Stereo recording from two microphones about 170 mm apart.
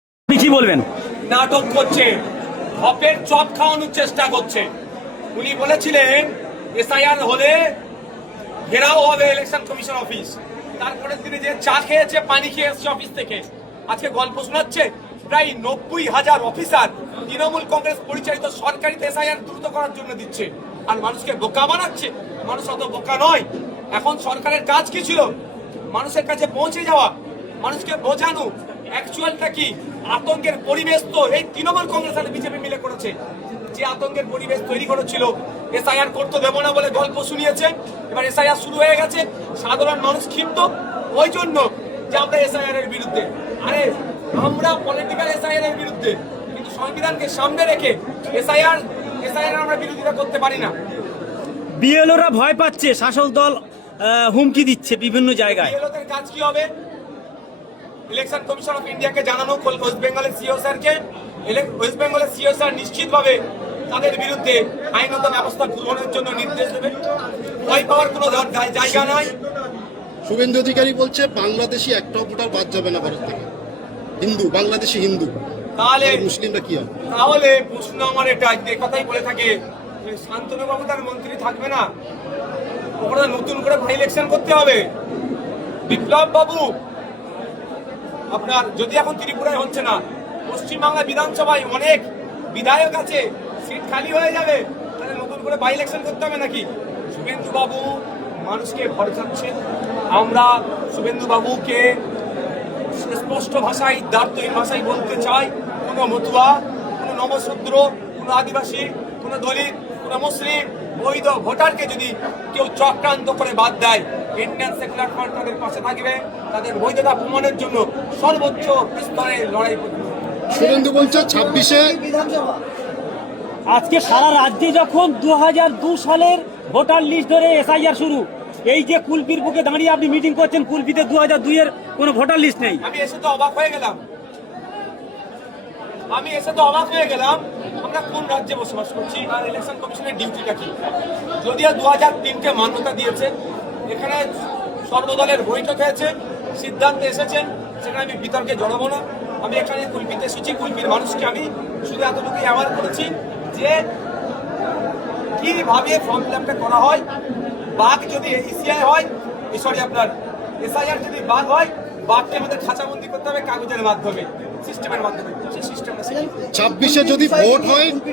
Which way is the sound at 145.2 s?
10° right (ahead or behind).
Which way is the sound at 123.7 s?
30° left (ahead or behind).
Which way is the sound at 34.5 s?
Centre (ahead or behind).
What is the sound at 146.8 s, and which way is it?
Speech, centre (ahead or behind).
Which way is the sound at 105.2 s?
Centre (ahead or behind).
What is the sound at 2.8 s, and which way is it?
Speech, 10° right (ahead or behind).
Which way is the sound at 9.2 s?
5° right (ahead or behind).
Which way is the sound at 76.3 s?
55° right (ahead or behind).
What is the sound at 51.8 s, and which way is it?
A man's voice, 55° left (ahead or behind).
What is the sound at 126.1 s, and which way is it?
A man's voice, 30° left (ahead or behind).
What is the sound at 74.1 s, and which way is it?
A man's voice, 60° right (ahead or behind).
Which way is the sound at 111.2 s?
Centre (ahead or behind).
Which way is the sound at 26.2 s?
Centre (ahead or behind).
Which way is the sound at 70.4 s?
60° right (ahead or behind).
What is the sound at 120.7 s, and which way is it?
A man's voice, 55° right (ahead or behind).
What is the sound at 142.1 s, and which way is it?
A man's voice, 10° right (ahead or behind).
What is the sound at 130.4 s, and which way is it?
A man's voice, 45° left (ahead or behind).